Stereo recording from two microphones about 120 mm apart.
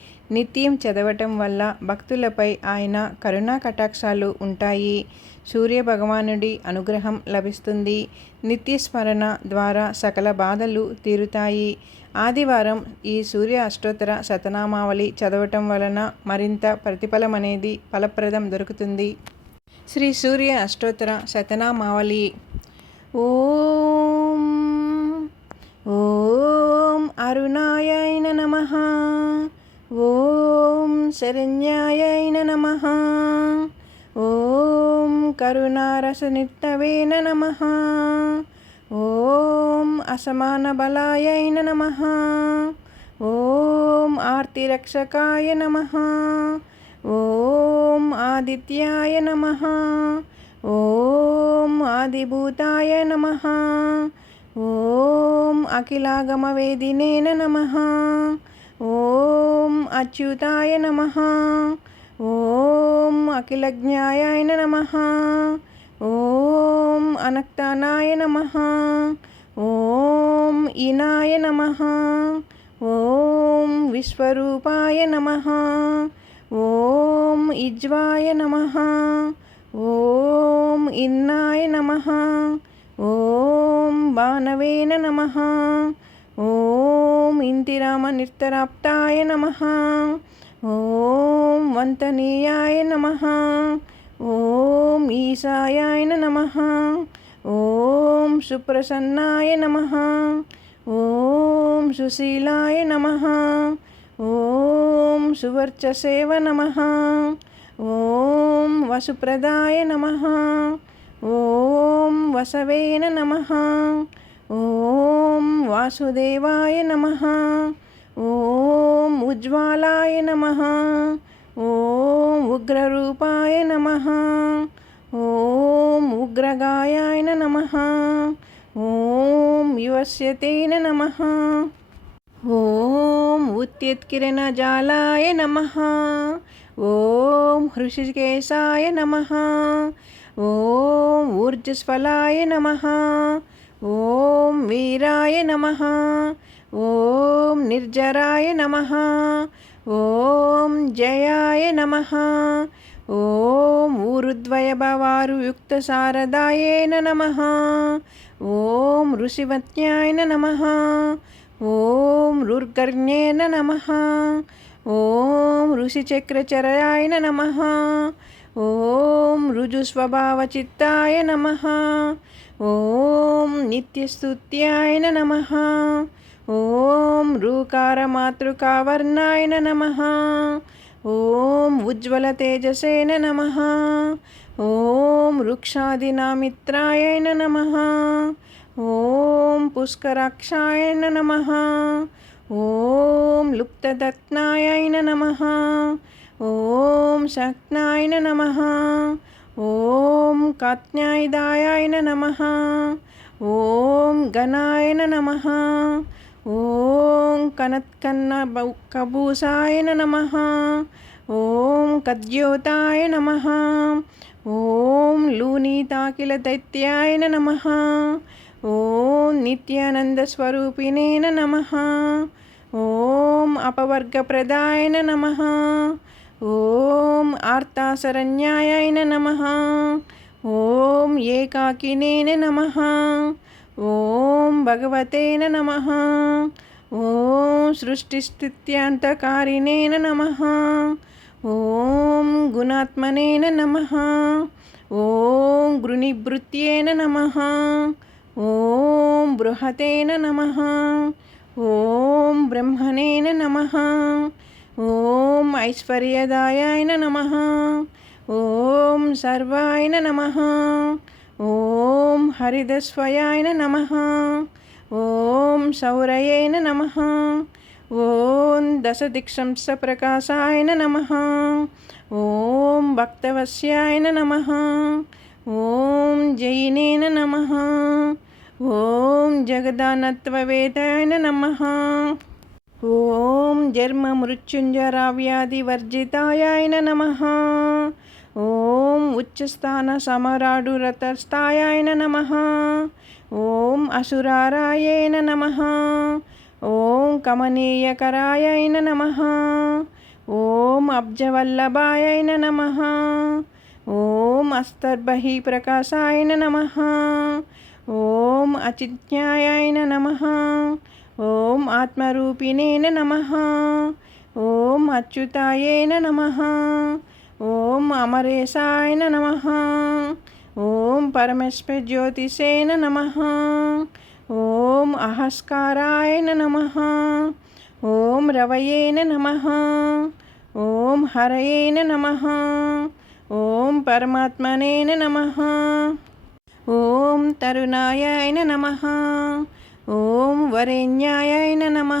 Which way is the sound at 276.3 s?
10° left (ahead or behind).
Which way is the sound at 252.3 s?
5° right (ahead or behind).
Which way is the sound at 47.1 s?
20° left (ahead or behind).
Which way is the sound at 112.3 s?
20° left (ahead or behind).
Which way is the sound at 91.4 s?
Centre (ahead or behind).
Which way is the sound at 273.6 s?
10° left (ahead or behind).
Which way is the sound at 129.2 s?
Centre (ahead or behind).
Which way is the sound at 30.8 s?
5° left (ahead or behind).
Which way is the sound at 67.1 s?
20° left (ahead or behind).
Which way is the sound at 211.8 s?
5° right (ahead or behind).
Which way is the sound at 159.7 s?
10° left (ahead or behind).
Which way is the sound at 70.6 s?
20° left (ahead or behind).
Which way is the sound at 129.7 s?
15° left (ahead or behind).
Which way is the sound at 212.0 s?
10° left (ahead or behind).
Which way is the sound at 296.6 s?
15° left (ahead or behind).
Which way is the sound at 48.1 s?
20° left (ahead or behind).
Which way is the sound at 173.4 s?
Centre (ahead or behind).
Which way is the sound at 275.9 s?
5° right (ahead or behind).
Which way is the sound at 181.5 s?
5° right (ahead or behind).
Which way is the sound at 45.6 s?
20° left (ahead or behind).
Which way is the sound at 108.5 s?
5° left (ahead or behind).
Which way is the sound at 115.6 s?
20° left (ahead or behind).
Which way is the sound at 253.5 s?
10° left (ahead or behind).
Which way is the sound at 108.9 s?
20° left (ahead or behind).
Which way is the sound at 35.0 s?
5° left (ahead or behind).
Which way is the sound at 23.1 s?
30° left (ahead or behind).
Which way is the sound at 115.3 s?
5° left (ahead or behind).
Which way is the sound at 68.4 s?
20° left (ahead or behind).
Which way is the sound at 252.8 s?
10° left (ahead or behind).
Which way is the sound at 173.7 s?
15° left (ahead or behind).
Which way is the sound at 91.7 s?
20° left (ahead or behind).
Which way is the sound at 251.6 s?
15° left (ahead or behind).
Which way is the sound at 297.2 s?
15° left (ahead or behind).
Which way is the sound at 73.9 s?
15° left (ahead or behind).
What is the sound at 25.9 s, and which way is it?
Mantra, 25° left (ahead or behind).